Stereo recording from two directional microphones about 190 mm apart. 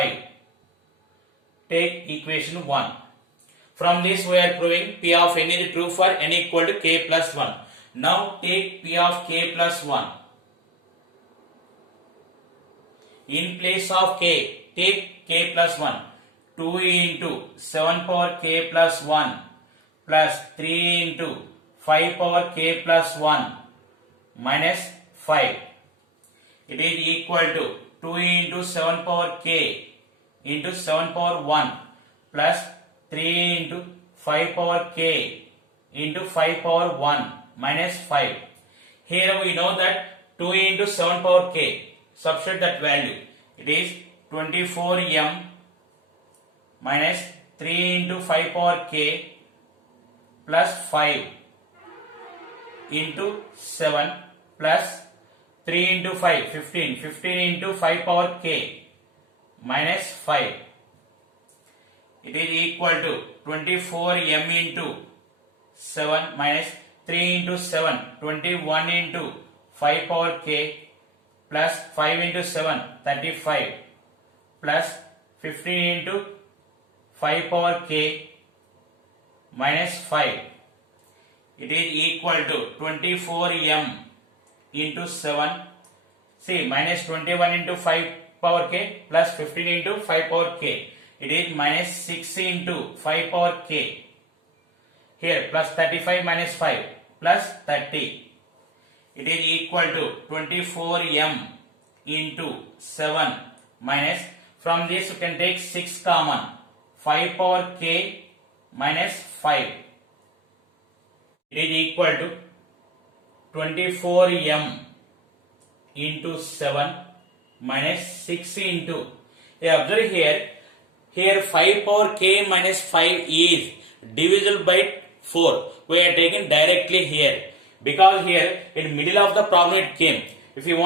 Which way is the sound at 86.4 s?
15° left (ahead or behind).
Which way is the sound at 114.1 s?
Centre (ahead or behind).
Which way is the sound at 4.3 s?
30° left (ahead or behind).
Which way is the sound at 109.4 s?
10° left (ahead or behind).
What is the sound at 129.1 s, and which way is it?
Speech, 25° left (ahead or behind).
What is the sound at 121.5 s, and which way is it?
A man's voice, 30° left (ahead or behind).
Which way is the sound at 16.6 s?
15° left (ahead or behind).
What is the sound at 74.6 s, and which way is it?
A man's voice, 10° left (ahead or behind).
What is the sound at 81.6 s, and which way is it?
Speech, 15° left (ahead or behind).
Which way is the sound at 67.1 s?
15° left (ahead or behind).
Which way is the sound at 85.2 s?
15° left (ahead or behind).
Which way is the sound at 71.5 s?
10° left (ahead or behind).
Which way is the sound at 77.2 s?
10° left (ahead or behind).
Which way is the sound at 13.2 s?
20° left (ahead or behind).